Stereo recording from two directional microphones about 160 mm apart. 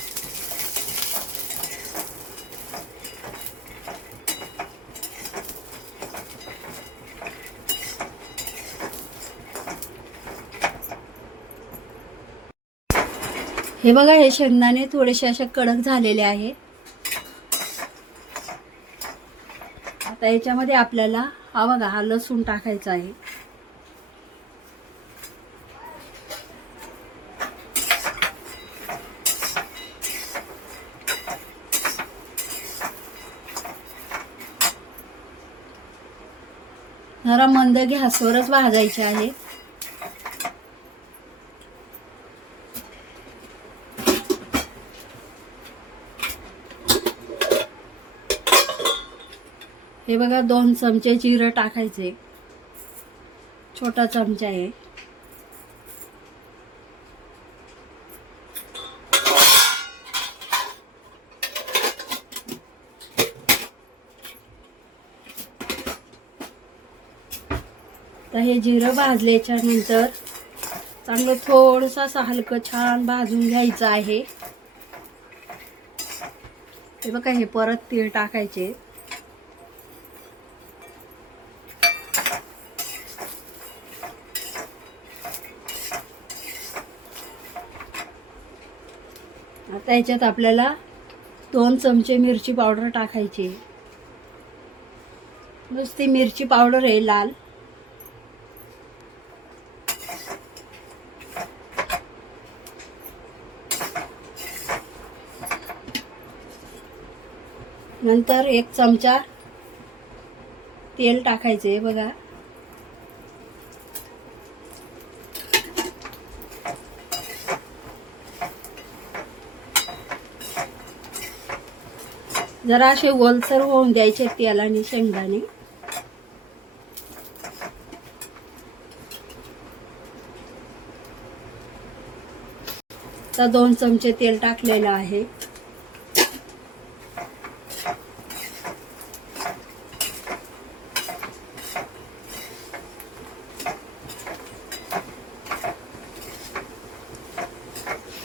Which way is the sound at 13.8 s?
50° right (ahead or behind).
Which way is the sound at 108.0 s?
55° right (ahead or behind).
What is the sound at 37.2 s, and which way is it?
A woman's voice, 35° right (ahead or behind).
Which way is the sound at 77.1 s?
20° right (ahead or behind).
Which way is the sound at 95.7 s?
50° right (ahead or behind).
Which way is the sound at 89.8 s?
65° right (ahead or behind).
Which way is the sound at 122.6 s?
35° right (ahead or behind).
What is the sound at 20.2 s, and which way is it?
Speech, 40° right (ahead or behind).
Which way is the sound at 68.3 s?
40° right (ahead or behind).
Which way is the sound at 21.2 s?
25° right (ahead or behind).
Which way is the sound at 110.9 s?
40° right (ahead or behind).